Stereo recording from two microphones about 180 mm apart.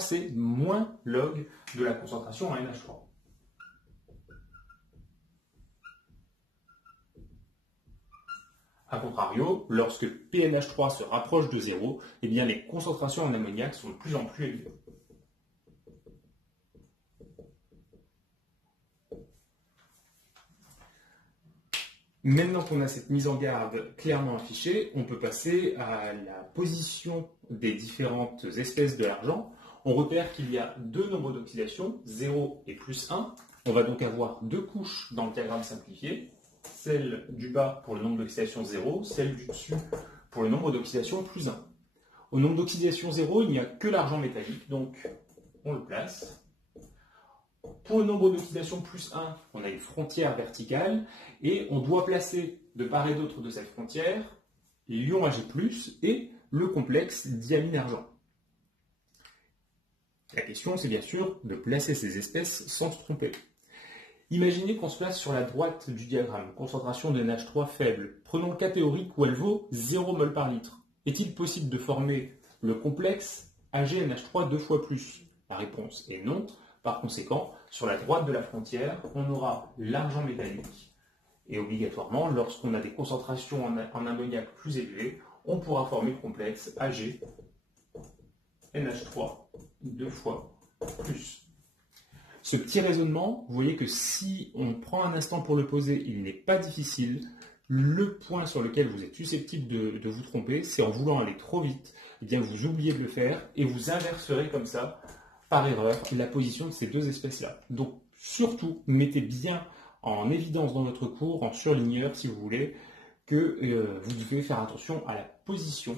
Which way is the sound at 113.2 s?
30° right (ahead or behind).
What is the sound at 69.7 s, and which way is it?
Speech, 30° right (ahead or behind).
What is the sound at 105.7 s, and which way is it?
Speech, 30° right (ahead or behind).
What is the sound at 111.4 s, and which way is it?
Speech, 40° right (ahead or behind).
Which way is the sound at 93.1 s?
40° right (ahead or behind).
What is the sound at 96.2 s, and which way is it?
Speech, 50° right (ahead or behind).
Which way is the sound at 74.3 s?
35° right (ahead or behind).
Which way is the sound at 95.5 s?
40° right (ahead or behind).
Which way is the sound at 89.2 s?
Centre (ahead or behind).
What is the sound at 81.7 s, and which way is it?
Speech, 20° right (ahead or behind).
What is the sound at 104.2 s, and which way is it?
Speech, 10° right (ahead or behind).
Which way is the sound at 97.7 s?
40° right (ahead or behind).